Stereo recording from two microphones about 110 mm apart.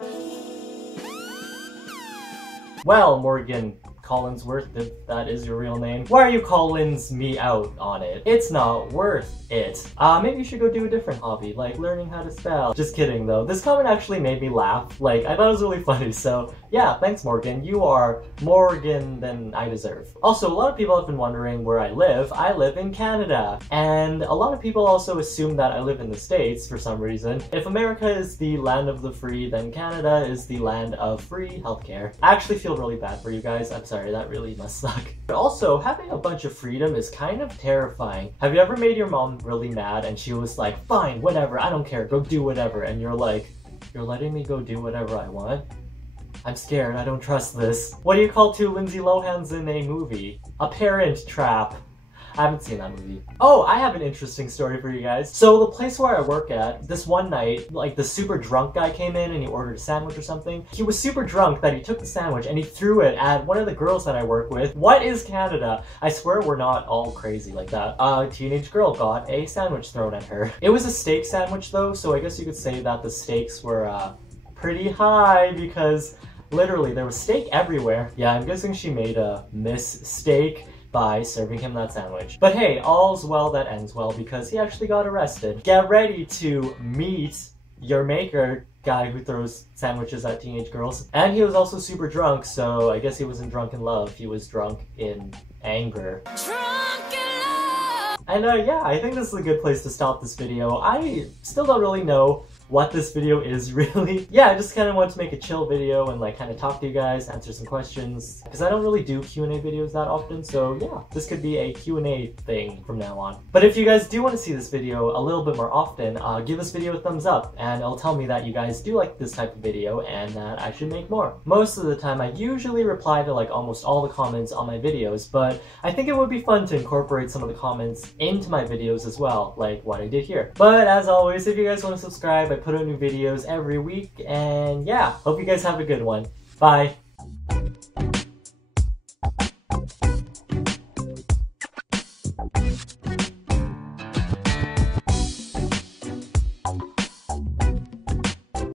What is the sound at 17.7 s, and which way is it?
Speech, centre (ahead or behind).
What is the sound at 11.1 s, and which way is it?
Speech, centre (ahead or behind).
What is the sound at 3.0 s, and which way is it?
Speech, 20° left (ahead or behind).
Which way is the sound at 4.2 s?
Centre (ahead or behind).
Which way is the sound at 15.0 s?
10° left (ahead or behind).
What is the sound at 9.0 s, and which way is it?
Speech, 5° left (ahead or behind).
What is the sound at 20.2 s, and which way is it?
Speech, 15° left (ahead or behind).